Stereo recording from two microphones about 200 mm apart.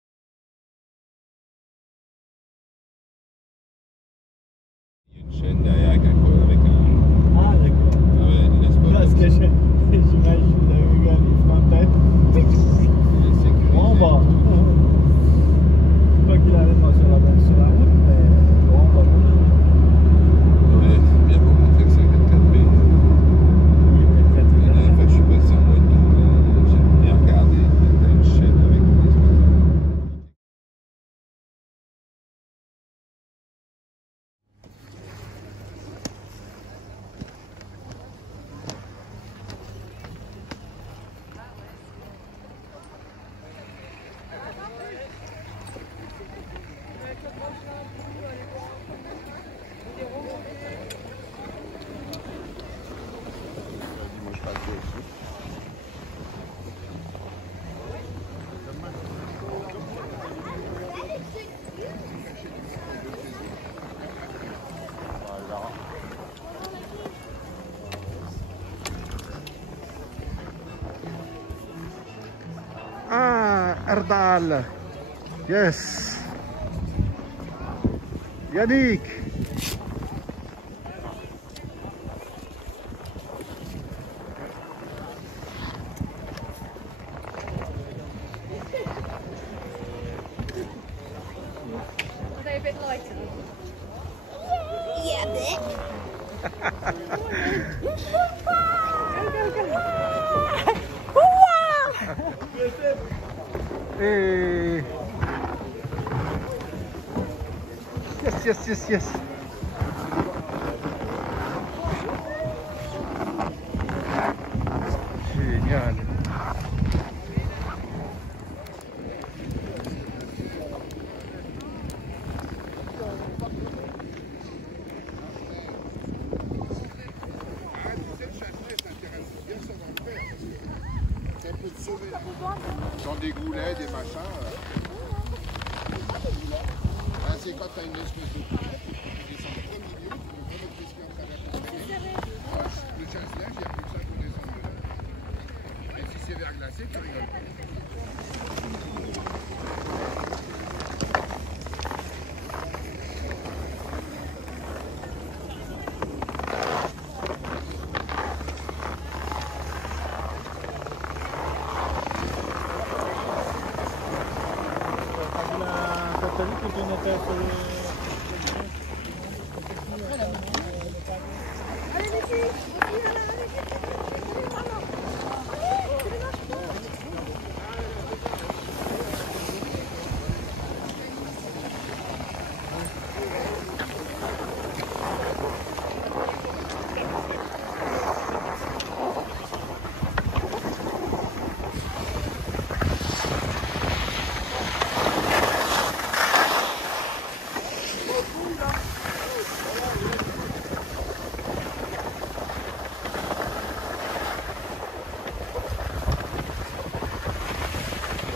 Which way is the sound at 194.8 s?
Centre (ahead or behind).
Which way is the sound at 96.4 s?
5° left (ahead or behind).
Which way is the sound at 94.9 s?
35° right (ahead or behind).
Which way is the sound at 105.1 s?
Centre (ahead or behind).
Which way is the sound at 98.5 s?
15° right (ahead or behind).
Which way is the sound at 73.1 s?
10° right (ahead or behind).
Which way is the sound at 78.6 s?
10° right (ahead or behind).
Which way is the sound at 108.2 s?
5° left (ahead or behind).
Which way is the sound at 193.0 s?
25° left (ahead or behind).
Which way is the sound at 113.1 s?
Centre (ahead or behind).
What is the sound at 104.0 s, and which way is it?
Vehicle, 5° left (ahead or behind).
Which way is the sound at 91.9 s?
40° right (ahead or behind).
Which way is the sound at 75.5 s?
10° right (ahead or behind).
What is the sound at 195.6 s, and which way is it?
Vehicle, 10° right (ahead or behind).